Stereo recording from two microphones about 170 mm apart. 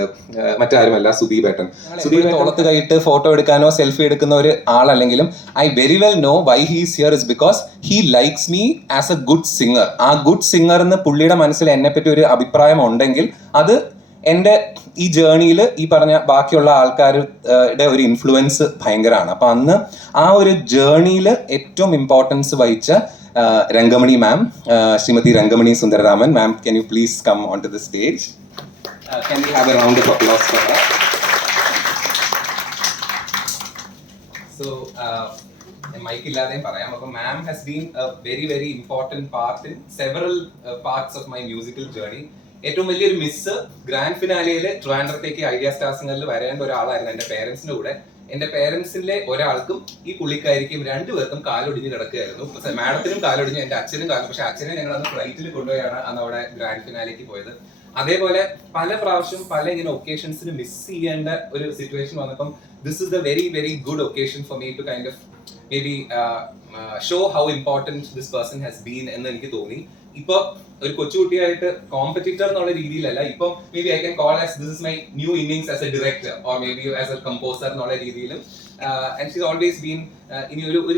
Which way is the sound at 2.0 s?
15° left (ahead or behind).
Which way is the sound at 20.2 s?
20° left (ahead or behind).